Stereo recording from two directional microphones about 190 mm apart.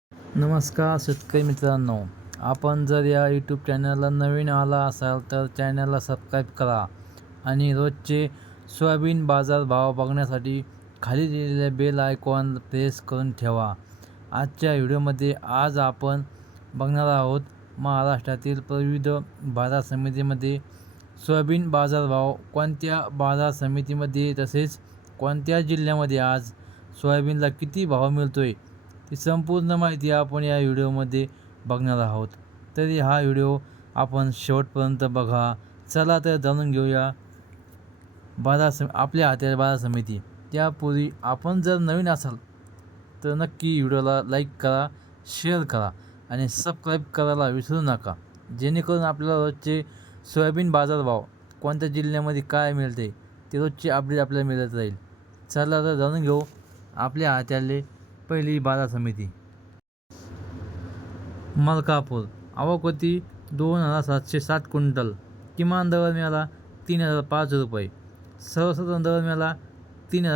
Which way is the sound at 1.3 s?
40° right (ahead or behind).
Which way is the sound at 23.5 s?
30° right (ahead or behind).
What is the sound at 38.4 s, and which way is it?
Speech, 35° right (ahead or behind).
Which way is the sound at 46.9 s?
25° right (ahead or behind).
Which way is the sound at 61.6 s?
5° right (ahead or behind).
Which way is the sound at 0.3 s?
15° right (ahead or behind).